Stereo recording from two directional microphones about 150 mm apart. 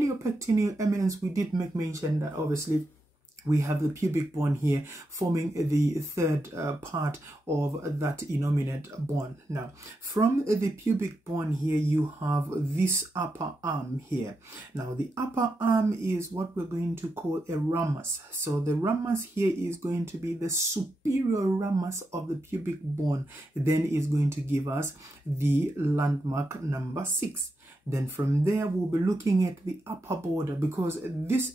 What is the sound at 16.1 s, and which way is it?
Speech, 20° right (ahead or behind).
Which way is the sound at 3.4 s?
20° right (ahead or behind).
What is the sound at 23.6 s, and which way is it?
Speech, 15° right (ahead or behind).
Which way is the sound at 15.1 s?
15° right (ahead or behind).